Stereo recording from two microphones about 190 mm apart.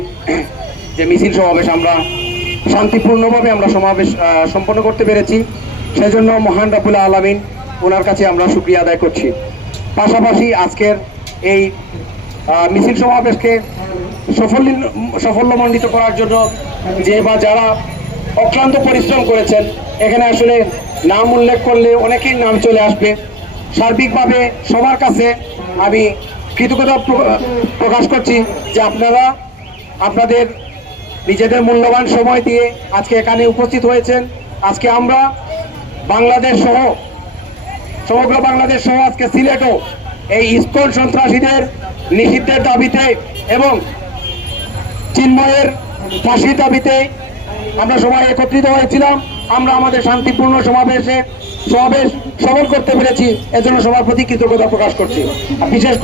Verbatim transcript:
যে মিছিল সমাবেশ আমরা শান্তিপূর্ণভাবে আমরা সমাবেশ সম্পন্ন করতে পেরেছি, সেজন্য মহান রব্বুল আলামিন ওনার কাছে আমরা শুকরিয়া আদায় করছি। পাশাপাশি আজকের এই মিছিল সমাবেশকে সফল সাফল্যমণ্ডিত করার জন্য যে বা যারা অক্লান্ত পরিশ্রম করেছেন, এখানে আসলে নাম উল্লেখ করলে অনেকেই নাম চলে আসবে। সার্বিকভাবে সবার কাছে আমি কৃতজ্ঞতা প্রকাশ করছি যে আপনারা আপনাদের নিজেদের মূল্যবান সময় দিয়ে আজকে এখানে উপস্থিত হয়েছেন। আজকে আমরা বাংলাদেশ সহ সমগ্র বাংলাদেশ সহ আজকে সিলেটও এই ইসকন সন্ত্রাসীদের নিষিদ্ধের দাবিতে এবং চিন্ময়ের ফাঁসির দাবিতে আমরা সবাই একত্রিত হয়েছিলাম। আমরা আমাদের শান্তিপূর্ণ সমাবেশে সমাবেশ সফল করতে পেরেছি, এজন্য সবার প্রতি কৃতজ্ঞতা প্রকাশ করছি। বিশেষ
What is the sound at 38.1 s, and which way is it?
A man's voice, 50° left (ahead or behind).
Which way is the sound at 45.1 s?
50° left (ahead or behind).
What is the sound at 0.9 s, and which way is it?
A man's voice, 50° left (ahead or behind).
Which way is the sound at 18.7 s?
50° left (ahead or behind).